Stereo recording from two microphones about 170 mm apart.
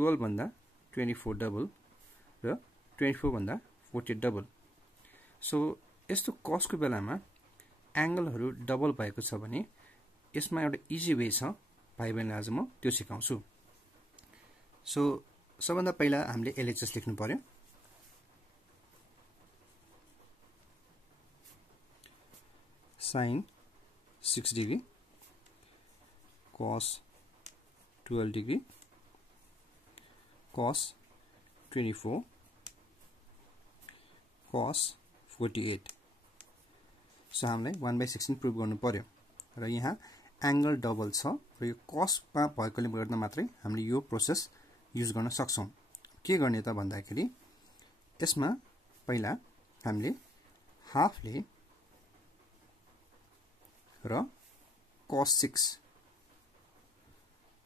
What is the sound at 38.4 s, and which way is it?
Speech, 20° left (ahead or behind).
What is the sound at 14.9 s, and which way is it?
Speech, centre (ahead or behind).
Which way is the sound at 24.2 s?
35° left (ahead or behind).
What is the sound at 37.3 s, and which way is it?
Speech, 30° left (ahead or behind).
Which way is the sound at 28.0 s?
35° left (ahead or behind).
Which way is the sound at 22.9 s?
35° left (ahead or behind).